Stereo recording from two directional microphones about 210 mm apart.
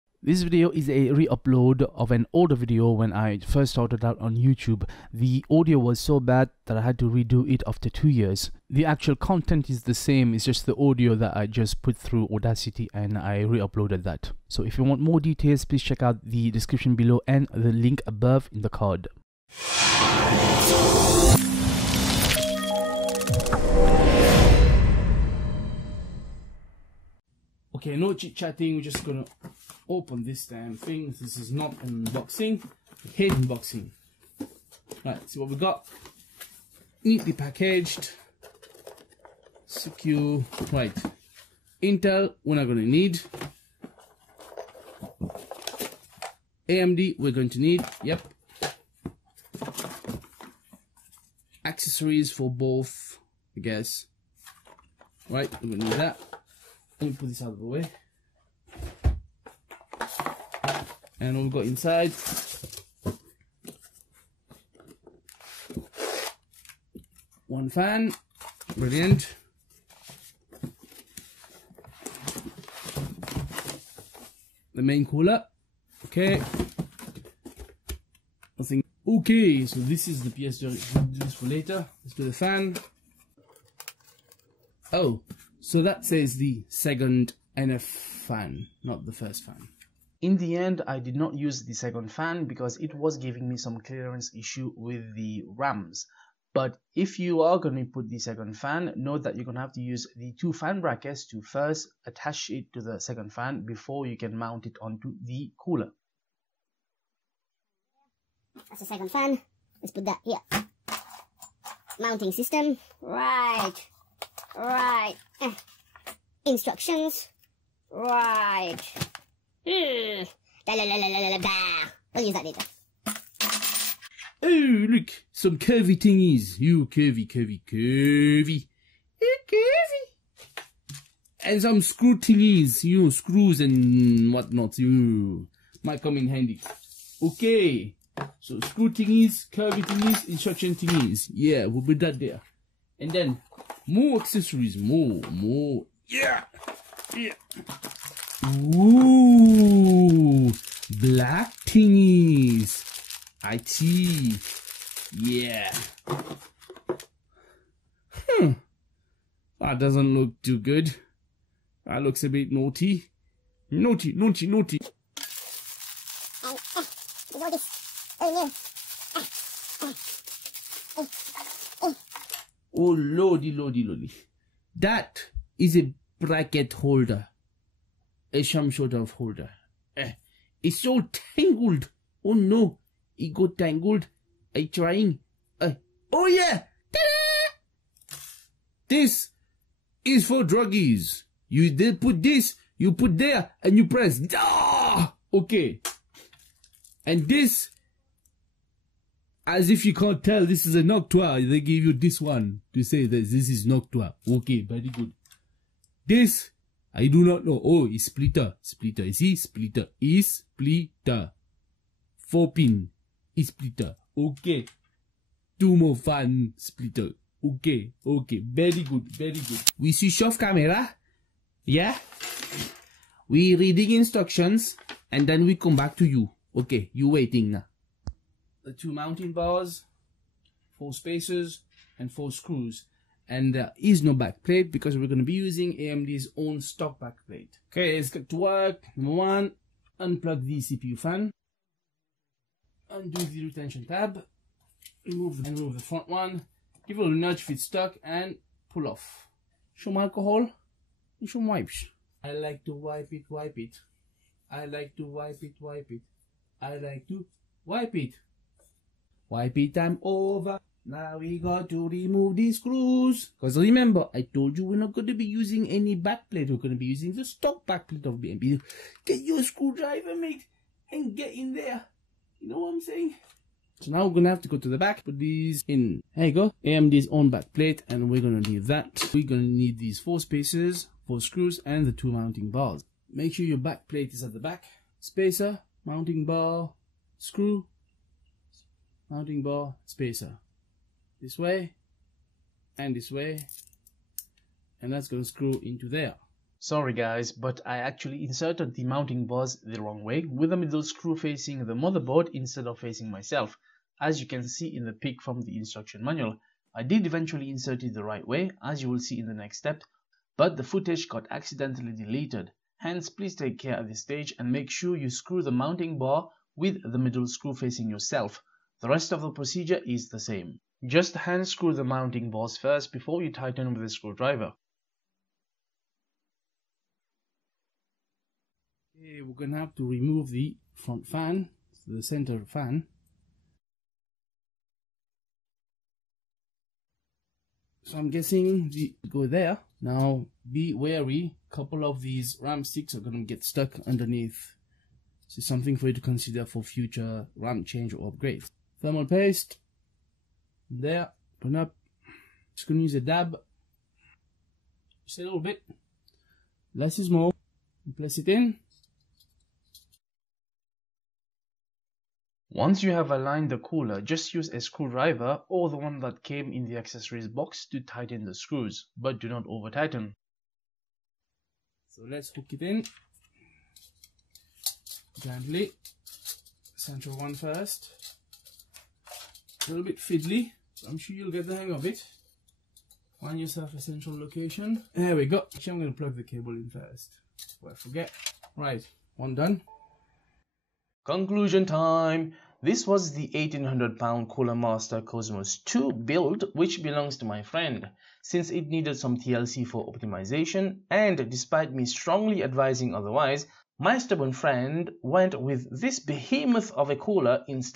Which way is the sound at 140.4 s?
35° left (ahead or behind).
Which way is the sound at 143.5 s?
15° left (ahead or behind).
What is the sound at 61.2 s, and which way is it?
Speech, 45° left (ahead or behind).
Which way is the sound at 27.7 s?
35° left (ahead or behind).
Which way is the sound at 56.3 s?
25° left (ahead or behind).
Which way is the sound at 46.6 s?
50° left (ahead or behind).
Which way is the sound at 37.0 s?
50° left (ahead or behind).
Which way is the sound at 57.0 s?
35° left (ahead or behind).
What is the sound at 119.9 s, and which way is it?
Speech, 30° left (ahead or behind).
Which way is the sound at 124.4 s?
40° left (ahead or behind).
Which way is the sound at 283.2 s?
45° left (ahead or behind).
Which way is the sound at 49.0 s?
10° left (ahead or behind).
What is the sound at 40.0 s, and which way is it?
Speech, 45° left (ahead or behind).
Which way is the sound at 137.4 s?
40° left (ahead or behind).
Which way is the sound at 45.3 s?
5° left (ahead or behind).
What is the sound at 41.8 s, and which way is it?
Speech, 50° left (ahead or behind).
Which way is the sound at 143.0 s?
30° left (ahead or behind).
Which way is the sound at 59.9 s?
Centre (ahead or behind).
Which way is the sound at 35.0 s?
40° left (ahead or behind).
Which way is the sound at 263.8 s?
45° left (ahead or behind).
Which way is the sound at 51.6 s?
50° left (ahead or behind).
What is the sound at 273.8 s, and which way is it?
Speech, 35° left (ahead or behind).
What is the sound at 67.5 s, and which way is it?
Speech, 45° left (ahead or behind).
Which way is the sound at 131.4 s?
45° left (ahead or behind).